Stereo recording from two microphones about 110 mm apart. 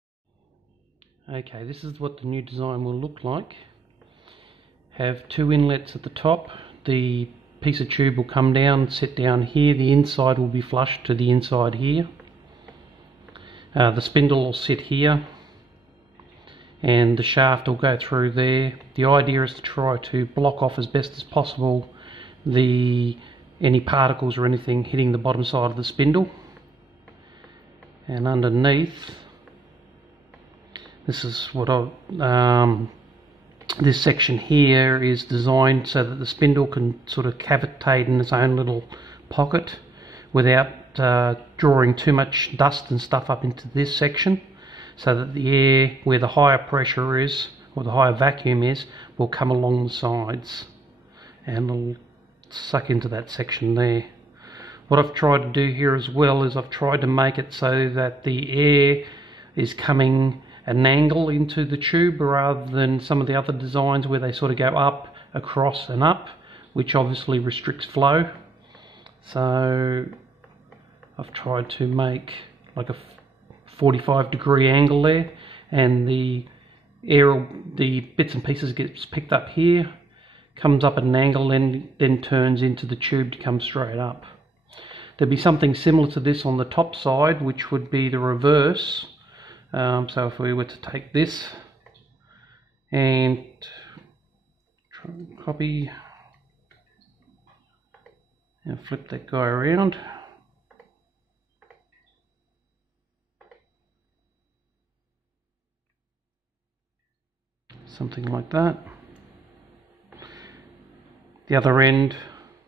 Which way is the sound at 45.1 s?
40° right (ahead or behind).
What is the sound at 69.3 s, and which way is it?
Speech, 45° right (ahead or behind).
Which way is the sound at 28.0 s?
40° right (ahead or behind).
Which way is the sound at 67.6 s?
55° right (ahead or behind).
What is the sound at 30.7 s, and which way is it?
Speech, 40° right (ahead or behind).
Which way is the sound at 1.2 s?
55° right (ahead or behind).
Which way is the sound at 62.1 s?
35° right (ahead or behind).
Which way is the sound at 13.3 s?
50° right (ahead or behind).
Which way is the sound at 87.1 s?
35° right (ahead or behind).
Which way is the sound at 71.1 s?
50° right (ahead or behind).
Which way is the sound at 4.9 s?
55° right (ahead or behind).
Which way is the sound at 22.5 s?
45° right (ahead or behind).